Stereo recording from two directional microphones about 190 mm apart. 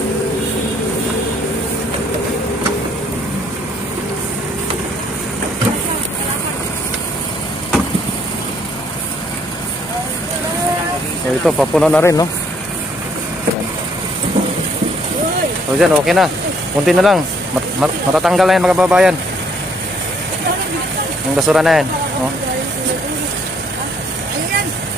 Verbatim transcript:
So, ito papuno na rin, no? So dyan, okay na. Kunti na lang. Mat mat matatanggal na yan mga babayan. Ang basura na yan, no?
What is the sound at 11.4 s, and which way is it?
Speech, centre (ahead or behind).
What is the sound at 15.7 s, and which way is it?
Speech, centre (ahead or behind).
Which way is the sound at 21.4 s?
Centre (ahead or behind).